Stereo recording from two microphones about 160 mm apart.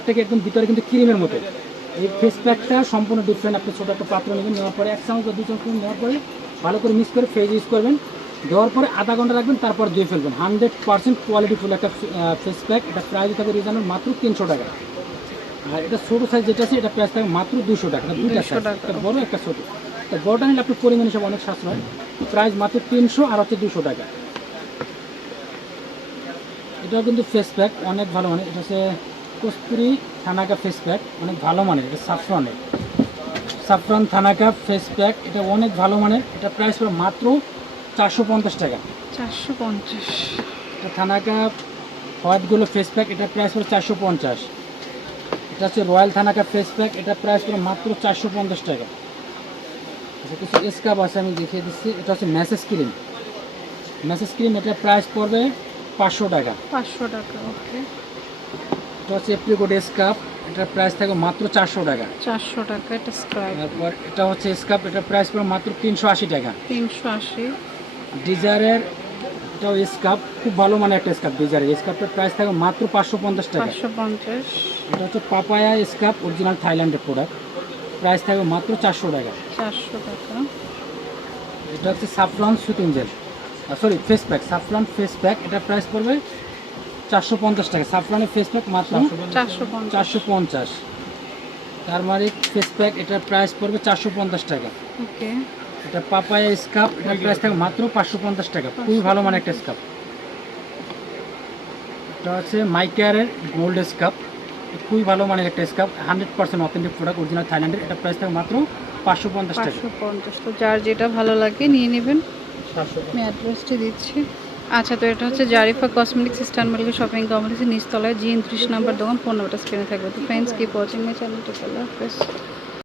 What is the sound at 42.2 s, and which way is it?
Speech, 35° right (ahead or behind).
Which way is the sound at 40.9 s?
15° right (ahead or behind).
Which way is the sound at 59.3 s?
25° right (ahead or behind).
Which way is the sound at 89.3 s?
5° right (ahead or behind).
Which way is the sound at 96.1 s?
20° right (ahead or behind).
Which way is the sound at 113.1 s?
30° right (ahead or behind).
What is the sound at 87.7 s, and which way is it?
Speech, 40° right (ahead or behind).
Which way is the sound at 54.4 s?
35° right (ahead or behind).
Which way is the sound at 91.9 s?
25° right (ahead or behind).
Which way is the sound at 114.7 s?
Centre (ahead or behind).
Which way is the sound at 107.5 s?
15° right (ahead or behind).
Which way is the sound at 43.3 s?
45° right (ahead or behind).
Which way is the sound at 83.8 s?
20° right (ahead or behind).